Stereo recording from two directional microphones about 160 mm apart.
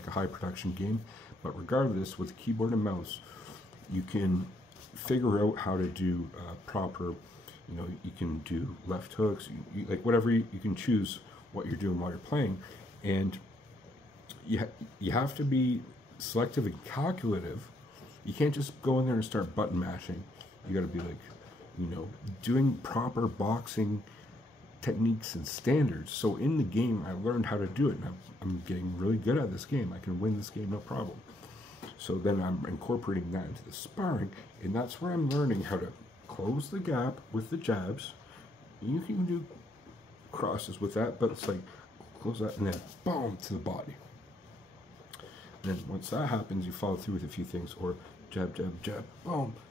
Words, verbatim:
a high production game. But regardless, with keyboard and mouse, you can figure out how to do uh, proper, you know, you can do left hooks, you, you, like whatever, you, you can choose what you're doing while you're playing. And you, ha you have to be selective and calculative. You can't just go in there and start button mashing. You got to be like, you know, doing proper boxing techniques and standards. So in the game, I learned how to do it, and I'm, I'm getting really good at this game. I can win this game, no problem. So then I'm incorporating that into the sparring, and that's where I'm learning how to close the gap with the jabs. You can do crosses with that, but it's like close that and then boom to the body. And then once that happens, you follow through with a few things, or jab, jab, jab, boom,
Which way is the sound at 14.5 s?
15° left (ahead or behind).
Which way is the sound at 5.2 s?
25° left (ahead or behind).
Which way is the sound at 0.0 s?
15° left (ahead or behind).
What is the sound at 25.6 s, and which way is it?
A man's voice, 5° left (ahead or behind).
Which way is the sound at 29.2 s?
10° left (ahead or behind).